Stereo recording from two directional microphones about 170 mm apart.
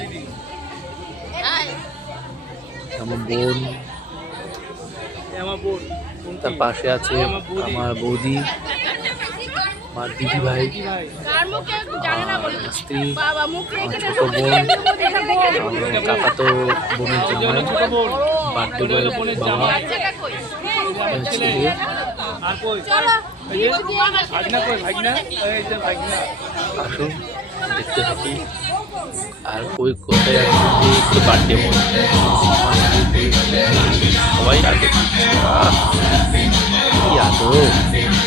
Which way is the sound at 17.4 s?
30° right (ahead or behind).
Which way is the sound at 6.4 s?
10° right (ahead or behind).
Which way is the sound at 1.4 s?
30° left (ahead or behind).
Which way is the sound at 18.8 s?
30° right (ahead or behind).